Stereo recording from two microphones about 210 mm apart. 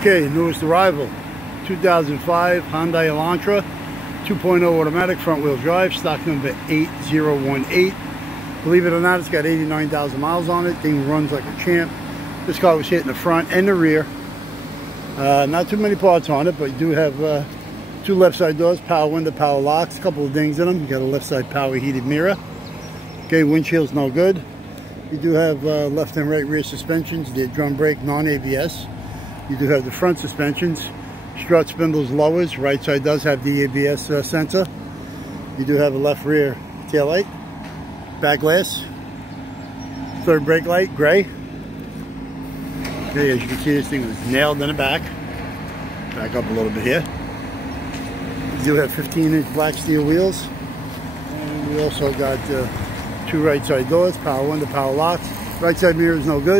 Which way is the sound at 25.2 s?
15° right (ahead or behind).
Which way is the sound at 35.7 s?
15° right (ahead or behind).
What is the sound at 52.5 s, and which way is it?
Speech, 10° right (ahead or behind).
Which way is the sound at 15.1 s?
10° right (ahead or behind).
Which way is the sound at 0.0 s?
10° right (ahead or behind).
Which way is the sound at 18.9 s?
10° right (ahead or behind).